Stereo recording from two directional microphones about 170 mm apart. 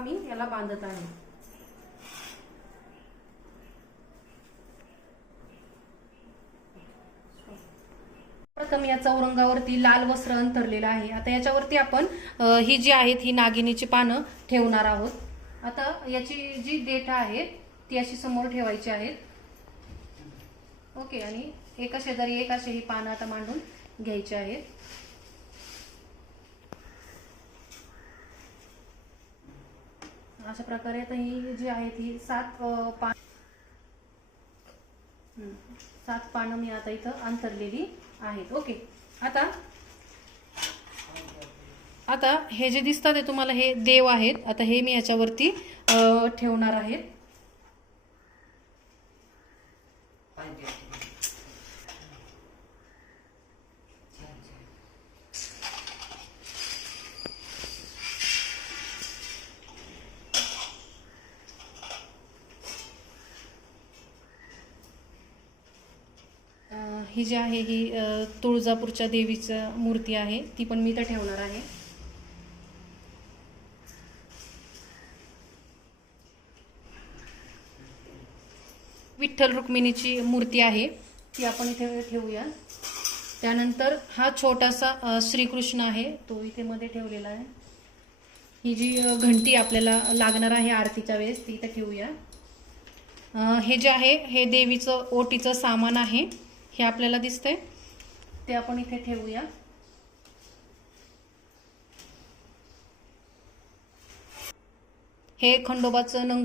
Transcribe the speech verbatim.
मी याला बांधत आहे. प्रथम या चौरंगावरती लाल वस्त्र अंतरलेलं आहे. आता याच्यावरती आपण ही जी आहेत ही नागिनीची पानं ठेवणार आहोत. आता याची जी देठं आहेत ती अशी समोर ठेवायची आहेत. ओके, आणि एका शेजारी एक अशी ही पानं आता मांडून घ्यायची आहेत. अशा प्रकारे आता ही जी आहेत ही सात पान सात पानं मी आता इथं अंतरलेली आहेत. ओके, आता आता हे जे दिसतात ते तुम्हाला हे देव आहेत. आता हे मी याच्यावरती ठेवणार आहेत. ही जी आहे ही तुळजापूरच्या देवीचं मूर्ती आहे, ती पण मी इथं ठेवणार आहे. विठ्ठल रुक्मिणीची मूर्ती आहे, ती आपण इथे ठेवूया. त्यानंतर हा छोटासा श्रीकृष्ण आहे, तो इथे मध्ये ठेवलेला आहे. ही जी घंटी आपल्याला लागणार आहे आरतीच्या वेळेस, ती इथे ठेवूया. हे जे आहे हे देवीचं ओटीचं सामान आहे, हे आपल्याला दिसतंय, ते आपण इथे ठेवूया. हे खंडोबाचं नंग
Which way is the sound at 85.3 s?
45° right (ahead or behind).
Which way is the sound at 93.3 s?
80° right.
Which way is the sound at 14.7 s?
80° right.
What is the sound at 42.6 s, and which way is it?
A woman's voice, 45° right (ahead or behind).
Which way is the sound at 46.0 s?
65° right (ahead or behind).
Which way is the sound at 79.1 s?
40° right (ahead or behind).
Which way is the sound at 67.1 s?
70° right (ahead or behind).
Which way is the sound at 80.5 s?
55° right (ahead or behind).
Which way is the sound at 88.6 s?
90° right.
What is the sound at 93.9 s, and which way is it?
A woman's voice, 45° right (ahead or behind).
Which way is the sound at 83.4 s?
90° right.